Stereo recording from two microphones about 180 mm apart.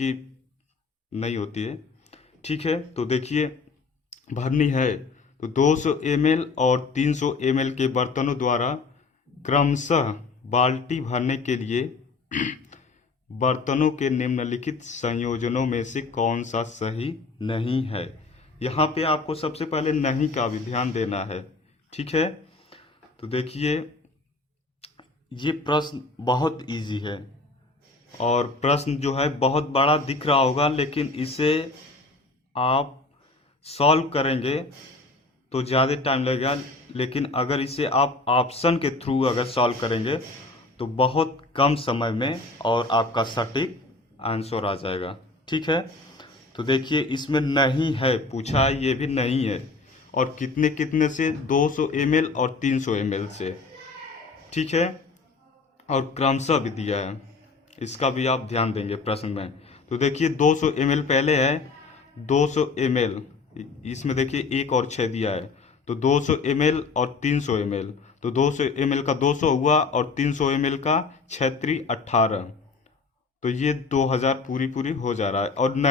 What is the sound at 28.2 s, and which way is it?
Speech, 40° left (ahead or behind).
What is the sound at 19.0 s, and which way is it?
Speech, 30° left (ahead or behind).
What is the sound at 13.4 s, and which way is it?
Speech, 40° left (ahead or behind).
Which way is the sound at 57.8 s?
40° left (ahead or behind).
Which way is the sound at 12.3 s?
45° left (ahead or behind).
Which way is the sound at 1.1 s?
40° left (ahead or behind).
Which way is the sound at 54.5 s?
40° left (ahead or behind).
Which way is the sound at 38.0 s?
30° left (ahead or behind).